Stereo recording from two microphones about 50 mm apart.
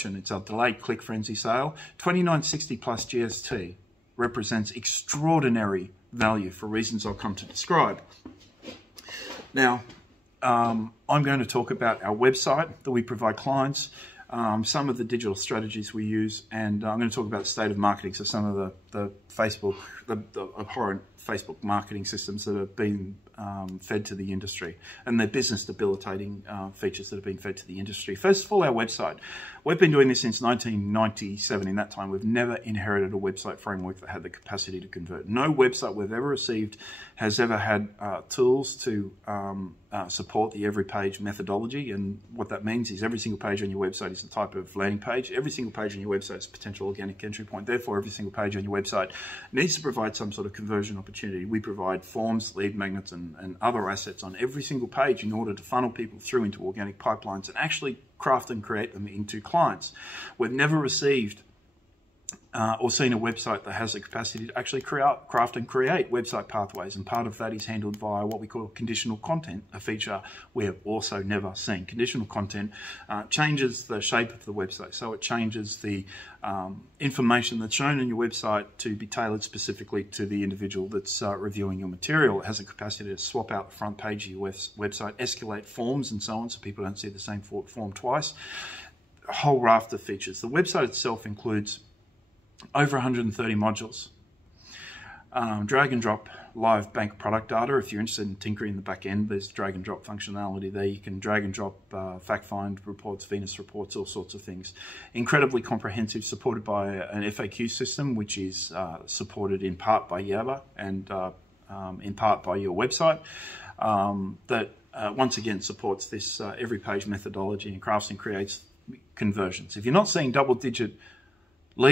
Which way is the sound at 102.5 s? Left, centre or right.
Right.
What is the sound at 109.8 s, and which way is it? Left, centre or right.
Speech, right.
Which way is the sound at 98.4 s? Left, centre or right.
Centre.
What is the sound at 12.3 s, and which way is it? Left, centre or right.
Speech, right.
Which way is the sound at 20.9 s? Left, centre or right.
Right.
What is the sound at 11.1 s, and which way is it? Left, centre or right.
Speech, right.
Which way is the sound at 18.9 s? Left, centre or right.
Right.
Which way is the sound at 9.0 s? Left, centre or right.
Right.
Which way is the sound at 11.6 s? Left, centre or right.
Right.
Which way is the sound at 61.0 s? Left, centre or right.
Right.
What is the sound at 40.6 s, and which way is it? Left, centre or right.
Speech, right.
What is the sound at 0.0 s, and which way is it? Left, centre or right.
Speech, right.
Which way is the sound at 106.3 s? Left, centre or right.
Right.